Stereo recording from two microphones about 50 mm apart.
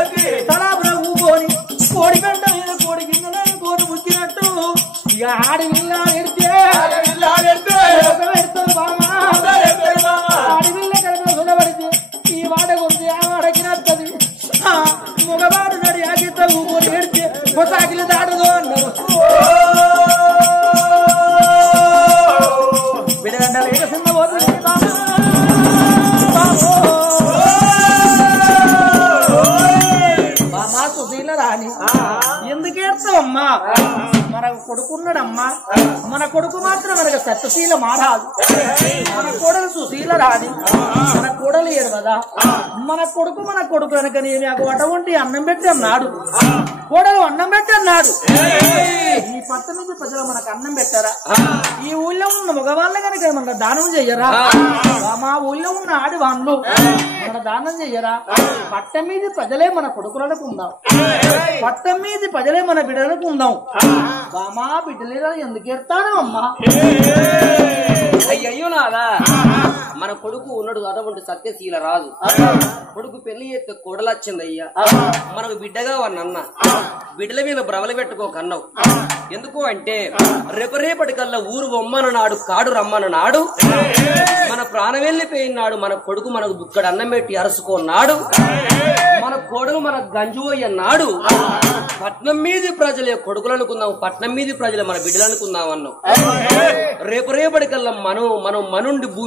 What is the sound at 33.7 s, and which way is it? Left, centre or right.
Music, centre.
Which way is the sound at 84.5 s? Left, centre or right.
Left.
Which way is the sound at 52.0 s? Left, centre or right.
Right.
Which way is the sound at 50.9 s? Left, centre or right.
Centre.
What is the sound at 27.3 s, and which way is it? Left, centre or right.
Music, centre.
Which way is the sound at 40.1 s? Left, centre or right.
Right.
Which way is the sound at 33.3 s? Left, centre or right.
Right.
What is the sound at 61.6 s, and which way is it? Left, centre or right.
A woman's voice, right.